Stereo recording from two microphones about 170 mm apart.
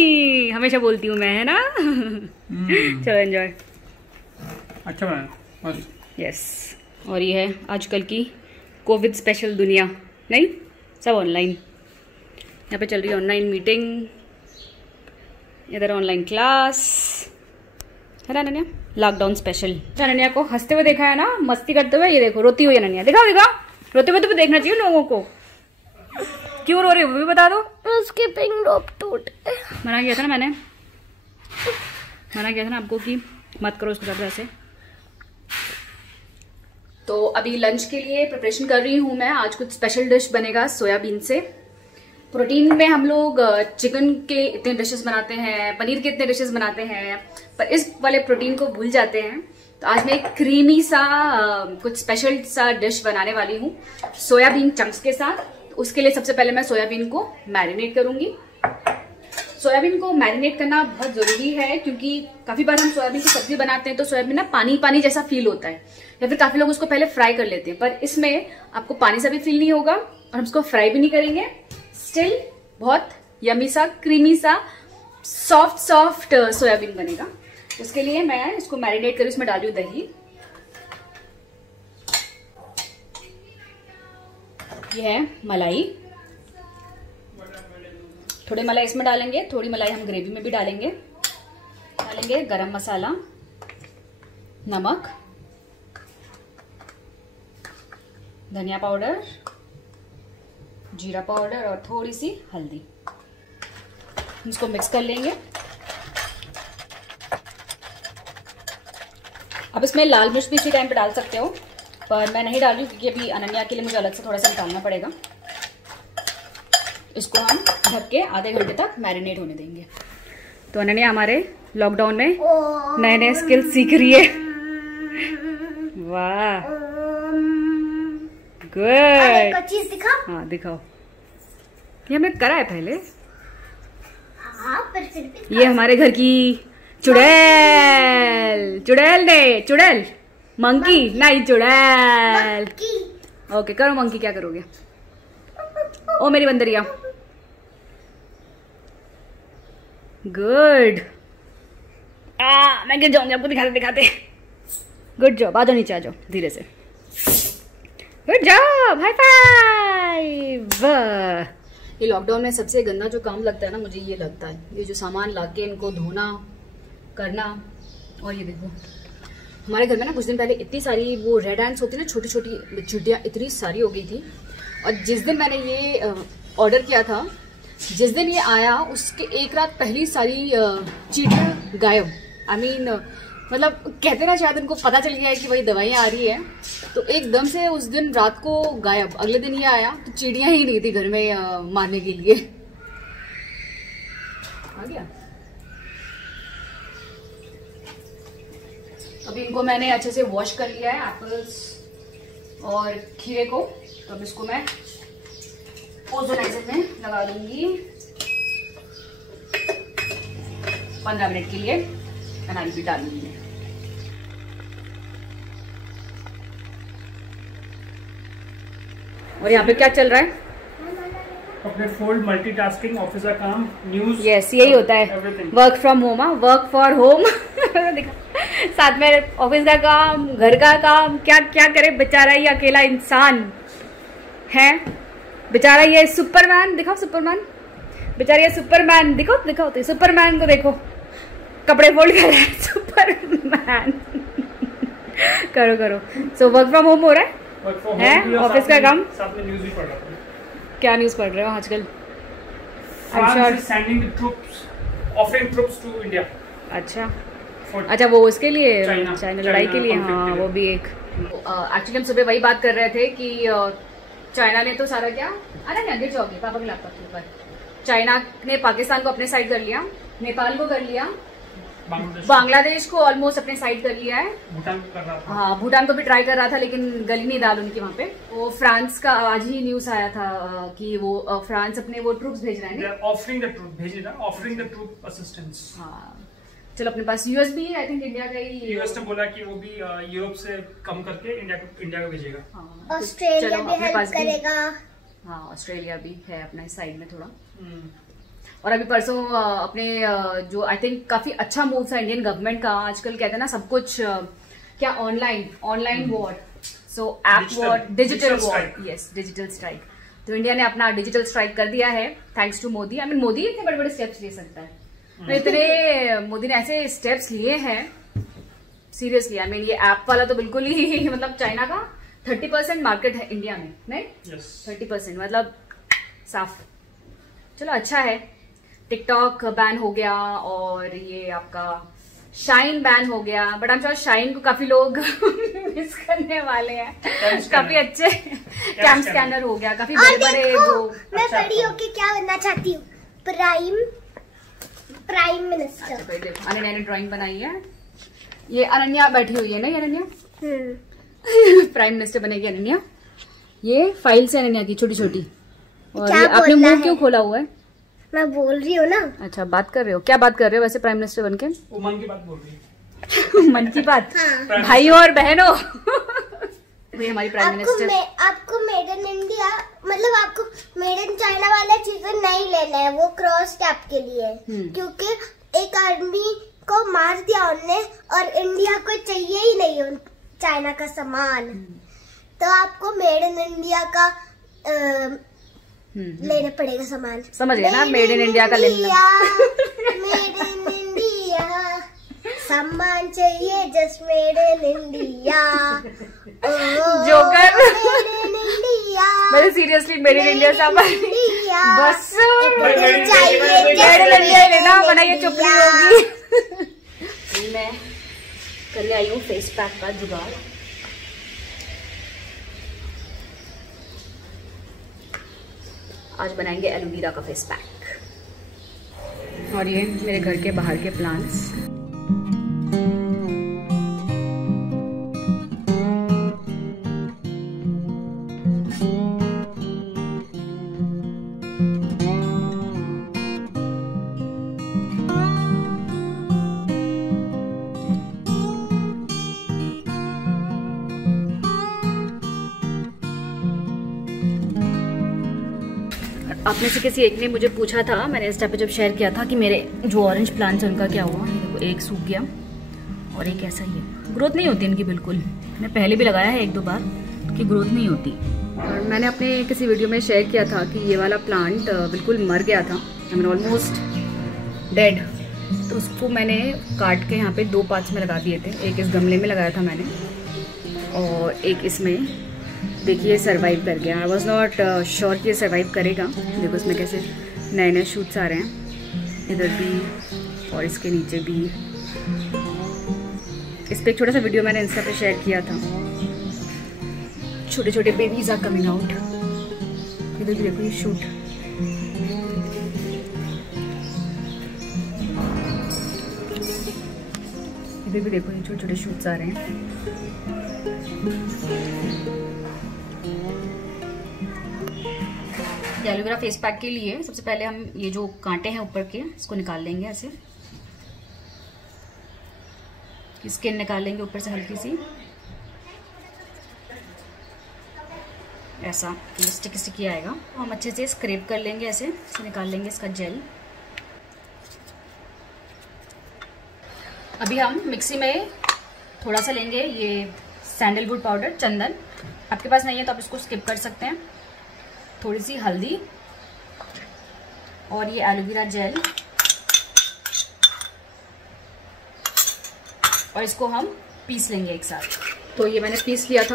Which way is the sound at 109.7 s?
35° left (ahead or behind).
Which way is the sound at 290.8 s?
10° right (ahead or behind).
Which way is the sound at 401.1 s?
15° right (ahead or behind).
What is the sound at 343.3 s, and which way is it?
A child's voice, 5° left (ahead or behind).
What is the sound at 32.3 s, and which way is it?
Speech, 15° right (ahead or behind).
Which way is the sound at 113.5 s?
30° left (ahead or behind).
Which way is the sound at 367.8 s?
25° right (ahead or behind).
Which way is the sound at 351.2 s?
25° left (ahead or behind).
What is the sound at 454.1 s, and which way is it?
A woman's voice, 10° right (ahead or behind).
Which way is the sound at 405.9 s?
20° left (ahead or behind).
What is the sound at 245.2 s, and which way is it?
A woman's voice, 15° right (ahead or behind).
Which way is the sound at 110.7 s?
30° left (ahead or behind).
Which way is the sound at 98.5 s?
30° left (ahead or behind).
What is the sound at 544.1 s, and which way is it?
A woman's voice, 15° left (ahead or behind).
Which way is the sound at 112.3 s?
30° left (ahead or behind).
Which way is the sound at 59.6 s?
Centre (ahead or behind).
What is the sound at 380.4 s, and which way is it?
Child singing, 10° right (ahead or behind).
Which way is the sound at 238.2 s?
10° right (ahead or behind).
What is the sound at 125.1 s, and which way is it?
Music, 5° right (ahead or behind).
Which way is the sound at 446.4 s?
10° right (ahead or behind).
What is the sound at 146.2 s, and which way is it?
Speech, 10° right (ahead or behind).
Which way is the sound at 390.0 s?
20° right (ahead or behind).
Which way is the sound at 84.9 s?
35° left (ahead or behind).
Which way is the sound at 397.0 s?
5° left (ahead or behind).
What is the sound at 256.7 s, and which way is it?
A woman's voice, 15° right (ahead or behind).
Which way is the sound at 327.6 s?
10° left (ahead or behind).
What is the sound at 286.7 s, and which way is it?
Speech, 15° left (ahead or behind).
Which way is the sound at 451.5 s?
10° right (ahead or behind).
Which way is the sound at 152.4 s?
15° right (ahead or behind).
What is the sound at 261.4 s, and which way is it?
A woman's voice, 10° left (ahead or behind).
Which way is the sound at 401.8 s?
15° left (ahead or behind).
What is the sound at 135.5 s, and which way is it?
A woman's voice, 10° right (ahead or behind).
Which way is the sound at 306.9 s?
15° left (ahead or behind).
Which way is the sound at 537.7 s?
20° left (ahead or behind).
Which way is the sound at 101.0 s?
30° left (ahead or behind).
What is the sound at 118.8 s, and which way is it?
A woman's voice, 40° left (ahead or behind).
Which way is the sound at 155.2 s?
10° right (ahead or behind).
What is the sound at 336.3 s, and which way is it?
A woman's voice, 10° left (ahead or behind).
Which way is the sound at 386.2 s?
15° right (ahead or behind).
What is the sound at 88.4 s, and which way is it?
A woman's voice, 30° left (ahead or behind).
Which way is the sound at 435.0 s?
90° right.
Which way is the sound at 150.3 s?
10° right (ahead or behind).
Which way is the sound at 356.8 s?
25° left (ahead or behind).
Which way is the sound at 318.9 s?
15° left (ahead or behind).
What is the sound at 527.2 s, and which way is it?
A woman's voice, centre (ahead or behind).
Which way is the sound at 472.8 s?
10° right (ahead or behind).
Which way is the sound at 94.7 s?
35° left (ahead or behind).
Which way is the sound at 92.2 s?
30° left (ahead or behind).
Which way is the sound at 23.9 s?
10° right (ahead or behind).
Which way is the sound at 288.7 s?
Centre (ahead or behind).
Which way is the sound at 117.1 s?
30° left (ahead or behind).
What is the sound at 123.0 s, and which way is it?
A woman's voice, 10° right (ahead or behind).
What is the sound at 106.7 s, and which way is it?
Pant, centre (ahead or behind).